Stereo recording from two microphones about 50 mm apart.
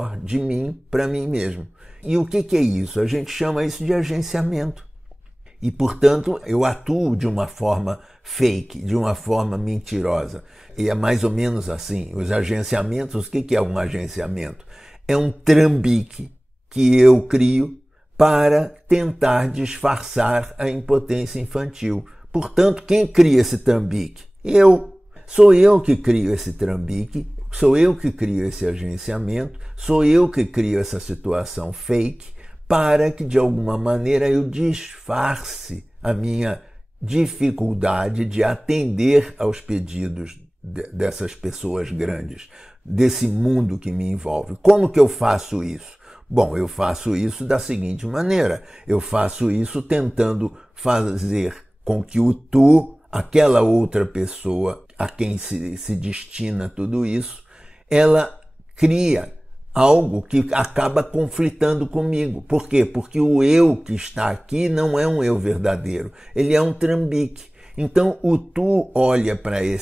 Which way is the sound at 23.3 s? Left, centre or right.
Centre.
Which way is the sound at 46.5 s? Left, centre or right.
Centre.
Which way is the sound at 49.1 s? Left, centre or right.
Centre.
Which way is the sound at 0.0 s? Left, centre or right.
Centre.